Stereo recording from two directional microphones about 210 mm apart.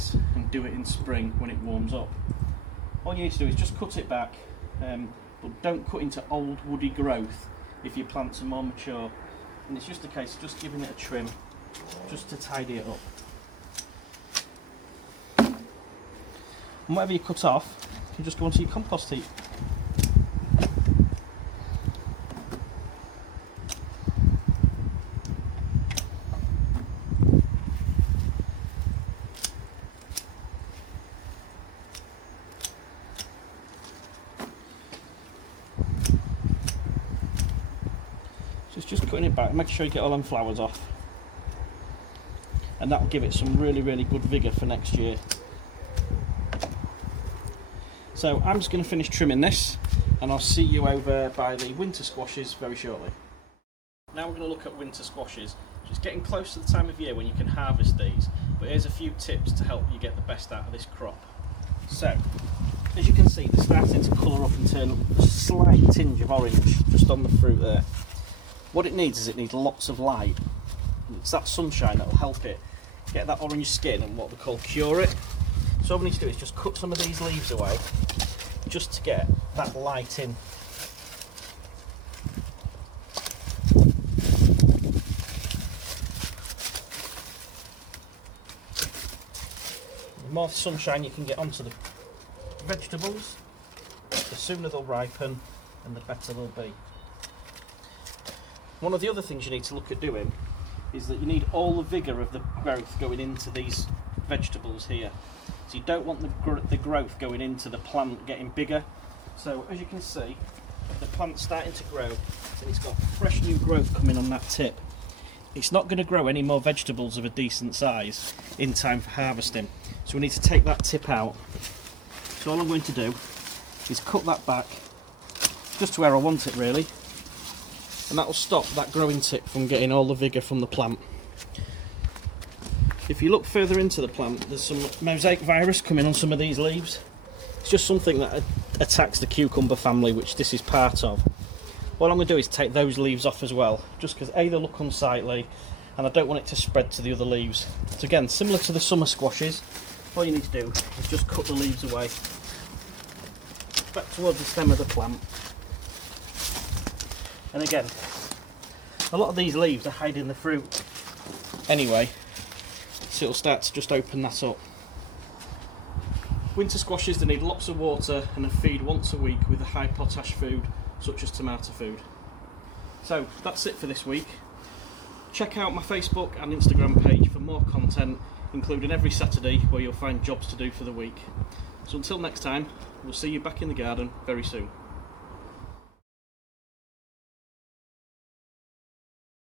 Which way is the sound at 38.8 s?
25° right (ahead or behind).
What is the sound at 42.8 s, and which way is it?
Speech, 30° right (ahead or behind).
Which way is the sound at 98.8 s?
20° right (ahead or behind).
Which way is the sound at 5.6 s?
10° right (ahead or behind).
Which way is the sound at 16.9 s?
20° right (ahead or behind).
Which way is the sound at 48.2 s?
30° right (ahead or behind).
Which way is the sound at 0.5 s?
10° right (ahead or behind).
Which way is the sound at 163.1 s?
35° right (ahead or behind).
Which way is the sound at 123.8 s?
25° right (ahead or behind).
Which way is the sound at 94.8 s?
15° right (ahead or behind).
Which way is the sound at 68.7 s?
20° right (ahead or behind).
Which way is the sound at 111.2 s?
5° right (ahead or behind).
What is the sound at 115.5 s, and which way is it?
Speech, 30° right (ahead or behind).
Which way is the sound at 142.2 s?
25° right (ahead or behind).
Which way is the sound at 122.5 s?
5° right (ahead or behind).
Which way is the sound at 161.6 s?
30° right (ahead or behind).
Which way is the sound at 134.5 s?
40° right (ahead or behind).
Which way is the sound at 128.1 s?
20° right (ahead or behind).